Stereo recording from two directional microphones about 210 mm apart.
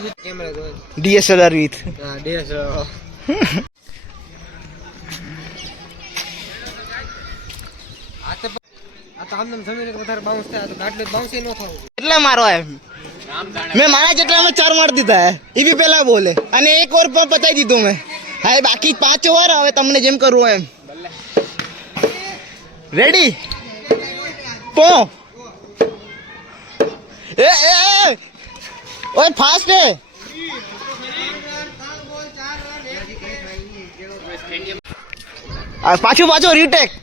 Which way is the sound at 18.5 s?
40° right (ahead or behind).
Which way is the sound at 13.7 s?
20° right (ahead or behind).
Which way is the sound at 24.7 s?
25° right (ahead or behind).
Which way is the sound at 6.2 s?
35° right (ahead or behind).